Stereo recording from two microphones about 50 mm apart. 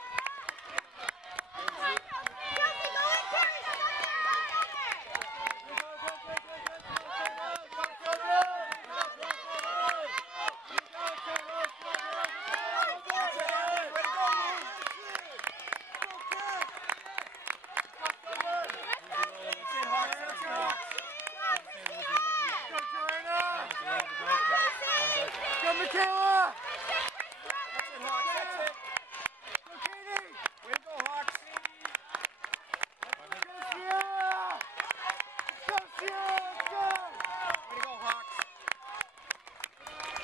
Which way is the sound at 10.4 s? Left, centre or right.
Right.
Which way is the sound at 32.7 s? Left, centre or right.
Right.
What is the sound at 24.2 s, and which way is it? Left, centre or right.
Run, left.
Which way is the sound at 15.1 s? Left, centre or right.
Right.